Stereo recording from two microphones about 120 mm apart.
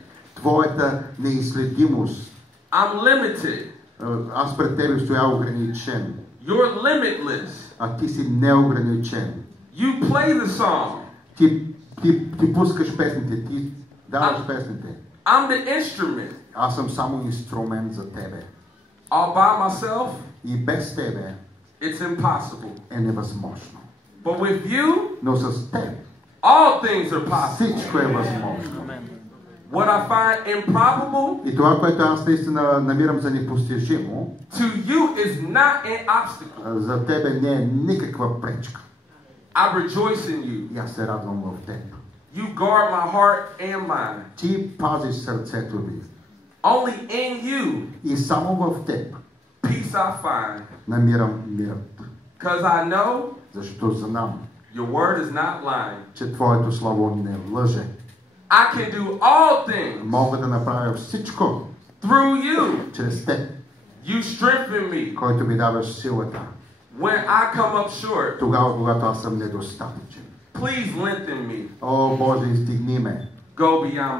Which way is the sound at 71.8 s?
15° right (ahead or behind).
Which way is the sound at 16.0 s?
20° right (ahead or behind).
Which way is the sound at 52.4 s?
10° right (ahead or behind).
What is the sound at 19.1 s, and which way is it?
Speech, 15° right (ahead or behind).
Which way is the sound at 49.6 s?
15° right (ahead or behind).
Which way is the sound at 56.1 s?
10° right (ahead or behind).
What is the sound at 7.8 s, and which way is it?
A man's voice, 20° right (ahead or behind).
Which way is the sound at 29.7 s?
15° right (ahead or behind).